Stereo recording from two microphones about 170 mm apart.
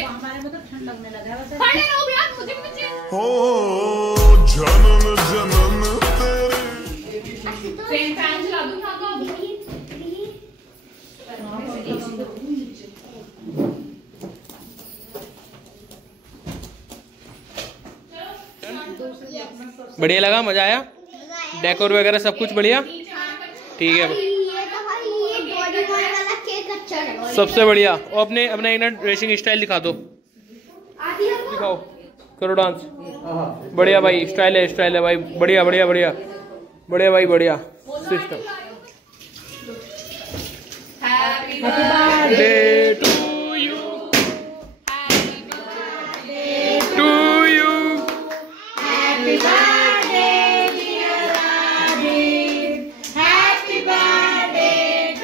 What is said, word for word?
हमारे में तो ठंड लगने लगा है। खड़े रहो यार, मुझे भी तो चेंज। ओ जनन जनन तेरे फैन फैन चला दूं क्या को? बढ़िया लगा, मजा आया? डेकोर वगैरह सब कुछ बढ़िया? ठीक है, सबसे बढ़िया। और अपने अपना एक ना ड्रेसिंग स्टाइल दिखा दो, दिखाओ, करो डांस। बढ़िया भाई, स्टाइल है, स्टाइल है भाई, बढ़िया बढ़िया बढ़िया बढ़िया भाई, बढ़िया system. Happy birthday to you, happy birthday to you, happy birthday dear Aditya, happy birthday.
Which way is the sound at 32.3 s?
5° left (ahead or behind).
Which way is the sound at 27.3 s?
10° left (ahead or behind).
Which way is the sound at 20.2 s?
15° right (ahead or behind).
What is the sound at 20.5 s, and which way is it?
A man's voice, 5° left (ahead or behind).